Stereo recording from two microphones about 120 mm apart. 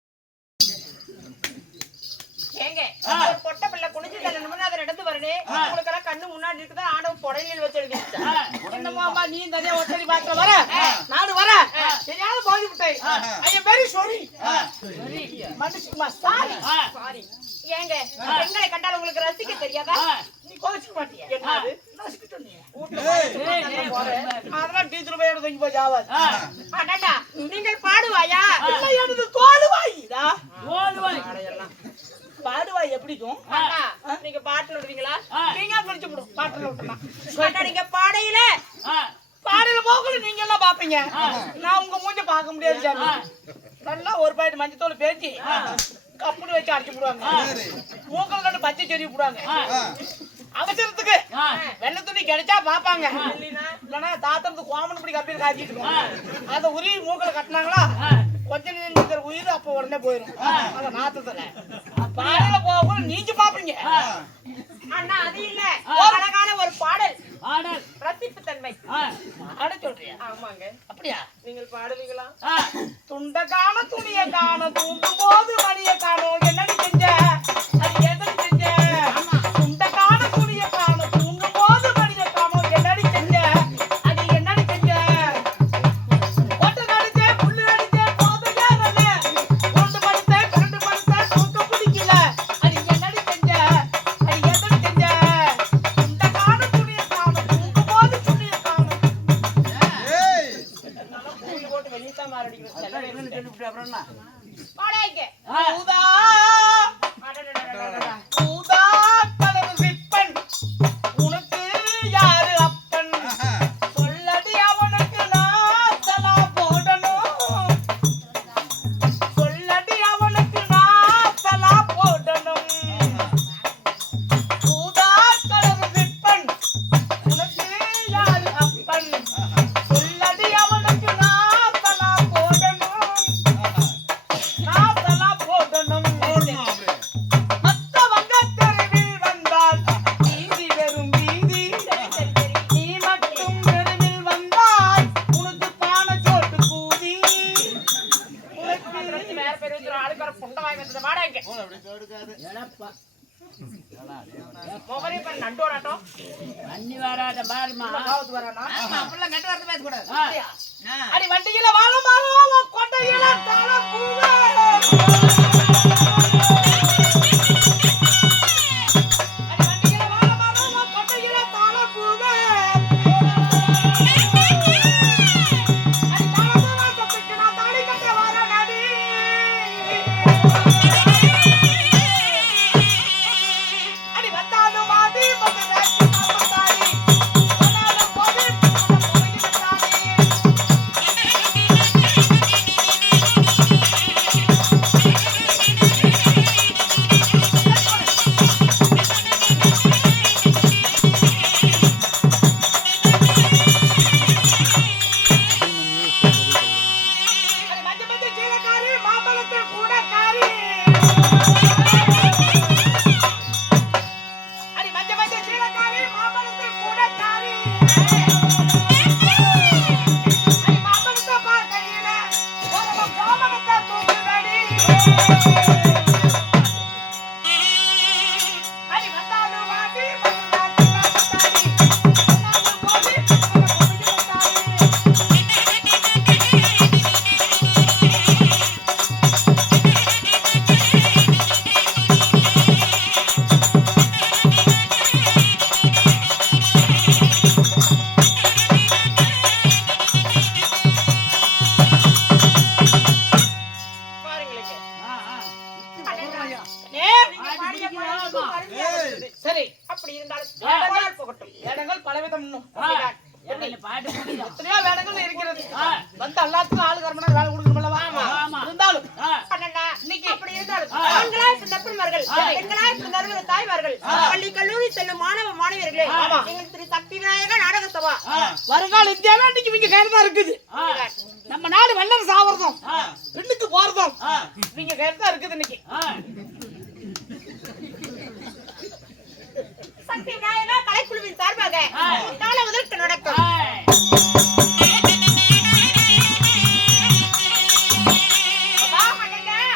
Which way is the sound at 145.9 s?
25° right (ahead or behind).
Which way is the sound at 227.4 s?
15° left (ahead or behind).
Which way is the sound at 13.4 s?
35° left (ahead or behind).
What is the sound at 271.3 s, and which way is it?
Speech, 20° right (ahead or behind).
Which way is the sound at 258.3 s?
5° left (ahead or behind).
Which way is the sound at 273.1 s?
10° right (ahead or behind).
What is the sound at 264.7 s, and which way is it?
Speech, 30° right (ahead or behind).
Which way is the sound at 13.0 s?
5° left (ahead or behind).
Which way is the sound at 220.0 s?
Centre (ahead or behind).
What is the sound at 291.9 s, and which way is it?
Music, 5° right (ahead or behind).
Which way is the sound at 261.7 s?
40° right (ahead or behind).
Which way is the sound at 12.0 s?
10° left (ahead or behind).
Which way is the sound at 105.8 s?
45° right (ahead or behind).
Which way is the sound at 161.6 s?
30° left (ahead or behind).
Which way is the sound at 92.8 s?
Centre (ahead or behind).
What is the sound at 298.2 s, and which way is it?
Music, 15° left (ahead or behind).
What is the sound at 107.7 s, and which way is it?
Music, 10° left (ahead or behind).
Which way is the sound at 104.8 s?
30° left (ahead or behind).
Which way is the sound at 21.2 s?
10° right (ahead or behind).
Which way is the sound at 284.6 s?
25° right (ahead or behind).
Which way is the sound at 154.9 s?
10° left (ahead or behind).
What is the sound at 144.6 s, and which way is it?
Music, 25° right (ahead or behind).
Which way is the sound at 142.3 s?
Centre (ahead or behind).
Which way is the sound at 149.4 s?
10° left (ahead or behind).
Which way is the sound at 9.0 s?
35° right (ahead or behind).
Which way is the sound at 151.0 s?
15° right (ahead or behind).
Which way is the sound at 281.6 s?
90° right.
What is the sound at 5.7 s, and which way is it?
Speech, 15° right (ahead or behind).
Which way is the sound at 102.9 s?
10° right (ahead or behind).